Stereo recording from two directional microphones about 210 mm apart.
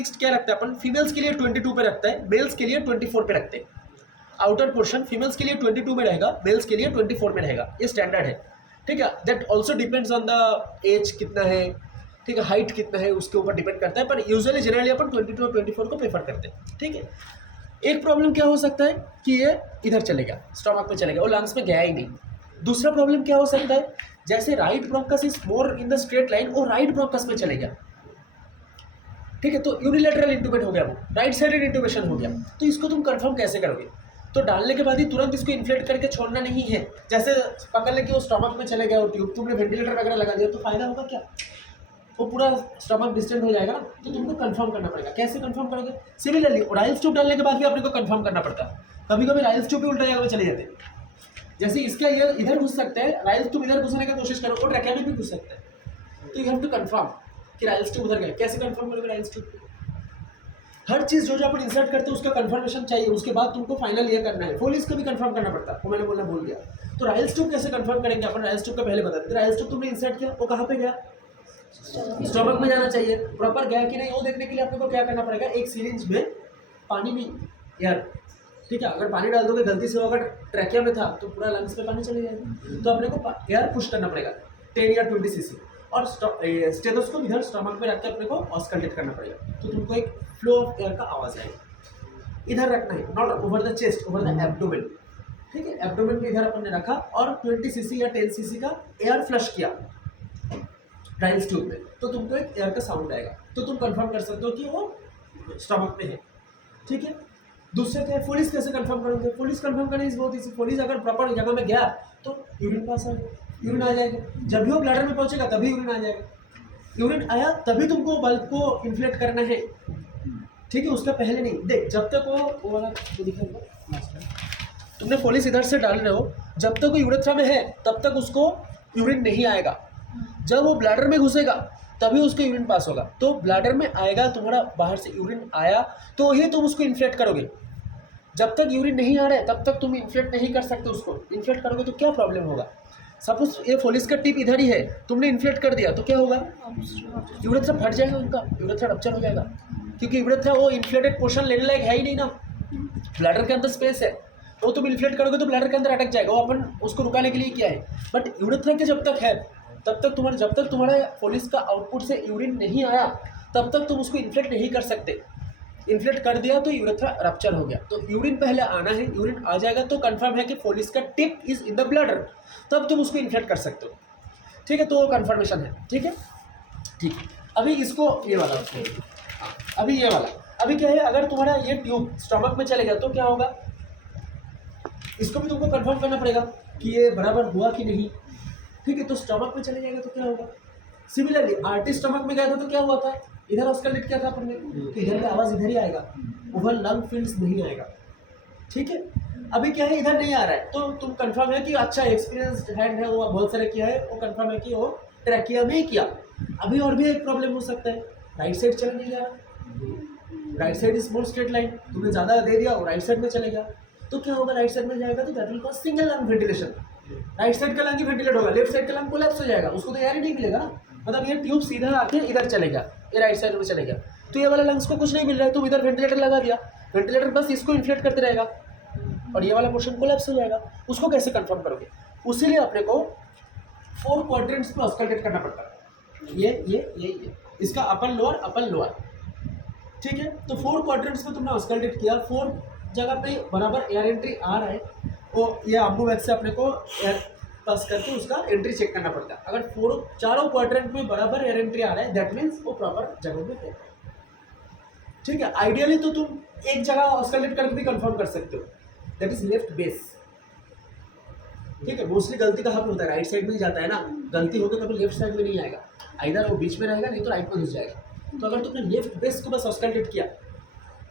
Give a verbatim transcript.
Next क्या रखते हैं अपन, फीमेल्स के लिए बाईस पे रखता है, मेल्स के लिए चौबीस पे रखते हैं। आउटर पोर्शन फीमेल्स के लिए बाईस में रहेगा, मेल्स के लिए चौबीस में रहेगा, ये स्टैंडर्ड है, ठीक है। That also depends on the age कितना है, ठीक है, हाइट कितना है उसके ऊपर डिपेंड करता है, पर यूजुअली जनरली अपन बाईस और चौबीस को प्रेफर करते हैं, ठीक है। एक प्रॉब्लम क्या हो सकता है कि ये इधर चलेगा, स्टमक में चलेगा, वो लंग्स में गया ही नहीं। दूसरा प्रॉब्लम क्या हो सकता है, जैसे right bronchus is more in the straight line, वो राइट ब्रोंकस में चलेगा, ठीक है, तो यूनिलैटरल इंट्यूबेट हो गया, वो राइट साइडेड इंट्यूबेशन हो गया। तो इसको तुम कंफर्म कैसे करोगे, तो डालने के बाद ही तुरंत इसको इन्फ्लेट करके छोड़ना नहीं है। जैसे पकड़ ले कि वो स्टमक में चले गया वो ट्यूब, तुमने वेंटिलेटर वगैरह लगा दिया तो फायदा होगा क्या, वो पूरा स्टमक डिस्टेंट हो जाएगा ना। तो तुमको कंफर्म करना पड़ेगा, कैसे कंफर्म करोगे, सिमिलरली राइल्स ट्यूब डालने के बाद भी अपने को कंफर्म करना पड़ता है। कभी कभी राइल्स ट्यूब भी उल्टा जगह में चले जाते हैं, जैसे इसका ये इधर घुस सकते हैं, राइल्स ट्यूब इधर घुसने की कोशिश करो और ट्रैकिया में भी घुस सकते हैं, तो यू हैव टू कंफर्म कि राइल्स ट्यूब उधर गए। कैसे कंफर्म करोगे राइल्स ट्यूब, हर चीज़ जो जो अपन इंसर्ट करते हैं उसका कंफर्मेशन चाहिए, उसके बाद तुमको फाइनल ये करना है। फोलिस का भी कंफर्म करना पड़ता है, वो मैंने बोलना भूल गया। तो राइल्स ट्यूब कैसे कंफर्म करेंगे अपन, राइल्स ट्यूब का पहले बता देते। राइल्स ट्यूब तुमने इंसर्ट किया, वो कहाँ पे गया, स्टमक में जाना चाहिए, प्रॉपर गया कि नहीं वो देखने के लिए अपने को क्या करना पड़ेगा, एक सिरिंज में पानी भी यार, ठीक है, अगर पानी डाल दोगे गलती से अगर ट्रैकिया में था तो पूरा लंग्स में पानी चले जाएगा, तो अपने को एयर पुश करना पड़ेगा टेन या ट्वेंटी सी सी, और स्टेथोस्कोप इधर स्टमक में रख के अपने को ऑस्कल्टेट करना पड़ेगा, तो तुमको एक फ्लो ऑफ एयर का आवाज़ आएगा। इधर रखना है, not over the chest, over the abdomen, ठीक है, एब्डोमेन के इधर अपन ने रखा और ट्वेंटी सी सी या टेन सी सी का एयर फ्लश किया राइल्स ट्यूब में, तो तुमको एक एयर का साउंड आएगा, तो तुम कंफर्म कर सकते हो कि वो स्टमक में है, ठीक है। दूसरे क्या है, फोलिस कैसे कंफर्म करोगे, फोलिस कंफर्म करने इज बहुत इजी। फोलिस अगर प्रॉपर जगह में गया तो यूरिन पास आ यूरिन आ जाएगा, जब भी वो ब्लैडर में पहुंचेगा तभी यूरिन आ जाएगा, यूरिन आया तभी तुमको बल्ब को इन्फ्लेट करना है, ठीक है, उसका पहले नहीं। देख जब तक वो वो वाला तो दिखाऊंगा, तुमने फोलिस इधर से डाल रहे हो, जब तक वो यूरेथ्रा में है तब तक उसको यूरिन नहीं आएगा, जब वो ब्लैडर में घुसेगा तभी उसको यूरिन पास होगा। तो ब्लैडर में आएगा, तुम्हारा बाहर से यूरिन आया तो ही तुम उसको इन्फ्लेट करोगे, जब तक यूरिन नहीं आ रहा है तब तक तुम इन्फ्लेट नहीं कर सकते उसको। इन्फ्लेट करोगे तो क्या प्रॉब्लम होगा, सपोज ये फोलिस का टिप इधर ही है, तुमने इन्फ्लेट कर दिया तो क्या होगा, यूरेथ्रा फट जाएगा, उनका यूरेथ्रा रप्चर हो जाएगा, क्योंकि यूरेथ्रा वो इन्फ्लेटेड पोर्शन लेने लायक है ही नहीं ना, ब्लैडर के अंदर स्पेस है, वो तुम इन्फ्लेट करोगे तो ब्लैडर के अंदर अटक जाएगा, वो अपन उसको रुकाने के लिए किया है। बट यूरेथ्रा के जब तक है तब तक तुम्हारे जब तक तुम्हारा फोलिस का आउटपुट से यूरिन नहीं आया तब तक तुम उसको इन्फ्लेट नहीं कर सकते। इन्फ्लेट कर दिया तो यूरेथ्रा रप्चर हो गया, तो यूरिन पहले आना है, यूरिन आ जाएगा तो कंफर्म है कि फोलिस का tip is in the bladder, तब तुम उसको इन्फ्लेट कर सकते हो, ठीक है, तो वो कंफर्मेशन है, ठीक है, ठीक। अभी इसको ये वाला अभी ये वाला अभी क्या है, अगर तुम्हारा ये ट्यूब स्टमक में चलेगा तो क्या होगा, इसको भी तुमको कंफर्म करना पड़ेगा कि ये बराबर हुआ कि नहीं, ठीक है, तो स्टमक में चले जाएगा तो क्या होगा। सिमिलरली आर्टी स्टमक में गया था तो क्या हुआ था, इधर ऑस्कल्टेट किया था अपन ने, तो इधर की आवाज़ इधर ही आएगा, ओवर लंग फील्ड्स नहीं आएगा, ठीक है। अभी क्या है, इधर नहीं आ रहा है तो तुम कंफर्म है कि अच्छा एक्सपीरियंस्ड हैंड है, वो बहुत सारे किया है, वो कंफर्म है कि वो ट्रैकिया में ही किया। अभी और भी एक प्रॉब्लम हो सकता है, राइट साइड चला नहीं जा रहा, right side is more straight line, तुमने ज़्यादा दे दिया वो राइट साइड में चलेगा, तो क्या होगा, राइट साइड में जाएगा तो that will cause single lung ventilation, right side का लंग ही वेंटिलेट होगा, लेफ्ट साइड का लंग कोलैप्स हो जाएगा, उसको तो एयर ही नहीं मिलेगा ना, मतलब ये ट्यूब सीधा आके इधर चलेगा, ये राइट साइड में चलेगा, तो ये वाला लंग्स को कुछ नहीं मिल रहा है, तुम इधर वेंटिलेटर लगा दिया, वेंटिलेटर बस इसको इन्फ्लेट करते रहेगा और ये वाला पोर्शन कोलैप्स हो जाएगा, उसको कैसे कंफर्म करोगे, उसीलिए अपने को फोर क्वाड्रेंट्स में ऑस्कल्टेट करना पड़ता है, ये ये ये ये इसका अपर लोअर अपर लोअर, ठीक है। तो फोर क्वाड्रेंट्स में तुमने ऑस्कल्टेट किया, फोर जगह पे बराबर एयर एंट्री आ रहा है, वो ये आम्बू बैग से अपने को एयर पास करके उसका एंट्री चेक करना पड़ता है। अगर फोर चारों क्वाड्रेंट में बराबर एयर एंट्री आ रहा है दैट मीन्स वो प्रॉपर जगह में है, ठीक है। आइडियली तो तुम एक जगह ऑस्कल्टेट करके भी कंफर्म कर सकते हो, दैट इज लेफ्ट बेस, ठीक है। मोस्टली गलती कहाँ पे होता है, राइट साइड में ही जाता है ना, गलती होकर कभी लेफ्ट साइड में नहीं आएगा, इधर वो बीच में रहेगा नहीं तो राइट में घुस जाएगा। तो अगर तुमने लेफ्ट बेस को बस ऑस्कल्टेट किया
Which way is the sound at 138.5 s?
45° right (ahead or behind).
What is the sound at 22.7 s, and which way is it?
A woman's voice, 50° right (ahead or behind).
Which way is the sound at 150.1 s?
50° right (ahead or behind).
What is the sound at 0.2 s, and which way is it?
Speech, 55° right (ahead or behind).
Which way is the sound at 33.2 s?
50° right (ahead or behind).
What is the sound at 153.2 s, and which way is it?
A woman's voice, 45° right (ahead or behind).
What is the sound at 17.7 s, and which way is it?
Speech, 55° right (ahead or behind).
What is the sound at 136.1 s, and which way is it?
A woman's voice, 50° right (ahead or behind).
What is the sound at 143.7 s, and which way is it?
A woman's voice, 50° right (ahead or behind).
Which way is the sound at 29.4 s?
50° right (ahead or behind).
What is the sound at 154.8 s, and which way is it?
A woman's voice, 50° right (ahead or behind).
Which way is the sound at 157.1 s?
45° right (ahead or behind).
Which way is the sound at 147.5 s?
50° right (ahead or behind).